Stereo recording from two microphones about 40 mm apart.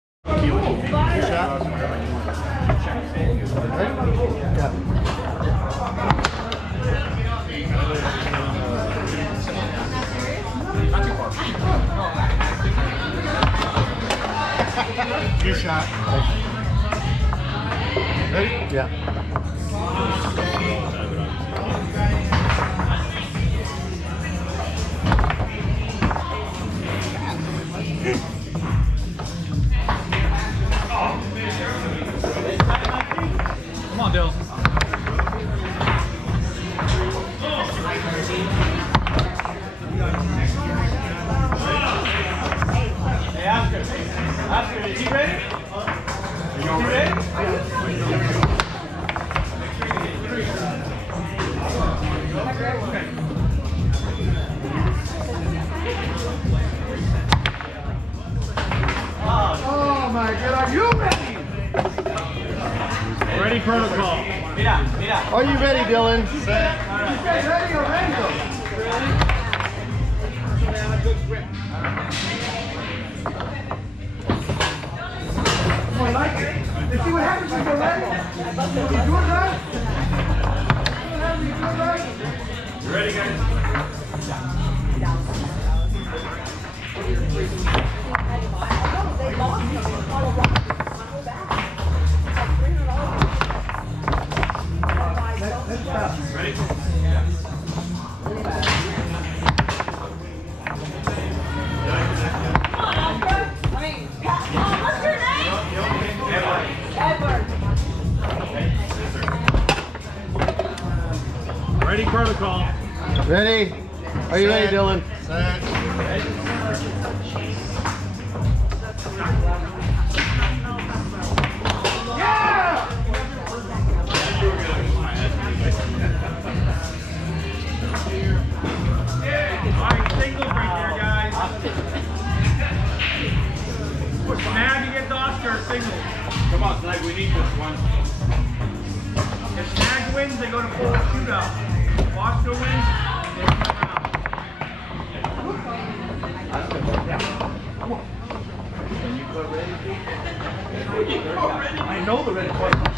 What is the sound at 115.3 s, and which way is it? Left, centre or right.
Speech, centre.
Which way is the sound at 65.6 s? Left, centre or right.
Right.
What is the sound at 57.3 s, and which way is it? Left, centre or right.
Basketball bounce, centre.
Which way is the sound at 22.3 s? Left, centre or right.
Right.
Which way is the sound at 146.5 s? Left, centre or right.
Right.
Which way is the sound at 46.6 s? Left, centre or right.
Right.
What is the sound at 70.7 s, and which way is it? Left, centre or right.
Music, right.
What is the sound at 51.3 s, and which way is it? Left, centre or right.
Music, right.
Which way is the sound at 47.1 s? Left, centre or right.
Right.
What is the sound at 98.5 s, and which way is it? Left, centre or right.
Music, right.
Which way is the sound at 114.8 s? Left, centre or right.
Right.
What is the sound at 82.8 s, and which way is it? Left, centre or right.
Speech, right.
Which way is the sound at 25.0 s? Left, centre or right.
Right.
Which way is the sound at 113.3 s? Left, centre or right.
Right.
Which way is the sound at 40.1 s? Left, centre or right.
Right.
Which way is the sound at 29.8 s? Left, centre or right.
Right.